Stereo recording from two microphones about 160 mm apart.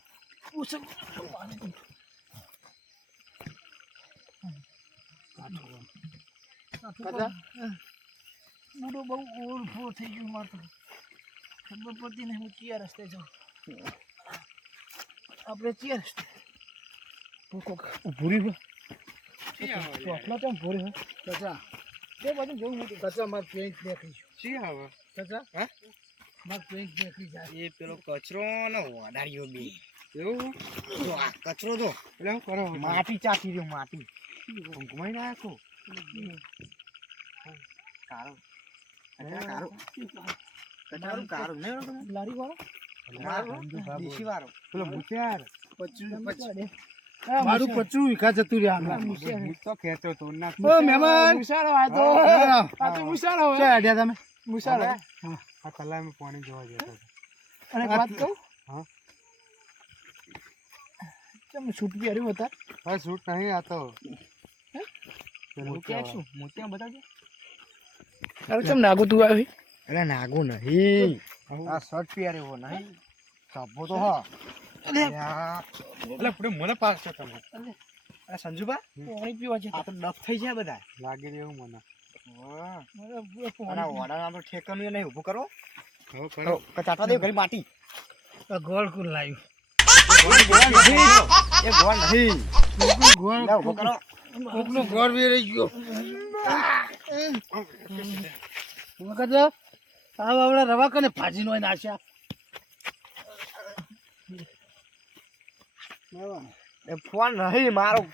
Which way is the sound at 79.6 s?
20° left (ahead or behind).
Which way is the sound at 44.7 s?
20° right (ahead or behind).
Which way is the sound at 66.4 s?
10° left (ahead or behind).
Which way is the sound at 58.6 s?
35° right (ahead or behind).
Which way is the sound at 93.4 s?
20° left (ahead or behind).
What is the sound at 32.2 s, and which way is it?
Speech, 70° right (ahead or behind).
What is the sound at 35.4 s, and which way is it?
Speech, 15° right (ahead or behind).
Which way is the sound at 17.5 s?
40° right (ahead or behind).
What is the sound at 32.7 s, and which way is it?
Speech, 55° right (ahead or behind).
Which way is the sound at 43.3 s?
5° left (ahead or behind).